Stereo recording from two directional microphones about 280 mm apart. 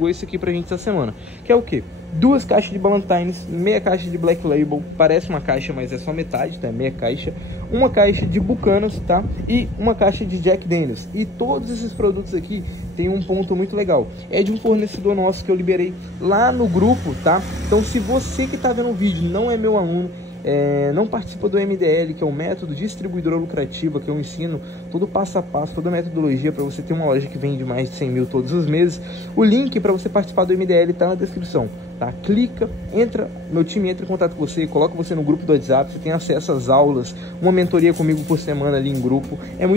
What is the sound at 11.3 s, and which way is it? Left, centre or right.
Speech, right.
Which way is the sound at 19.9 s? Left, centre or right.
Centre.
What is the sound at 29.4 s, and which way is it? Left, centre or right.
Speech, centre.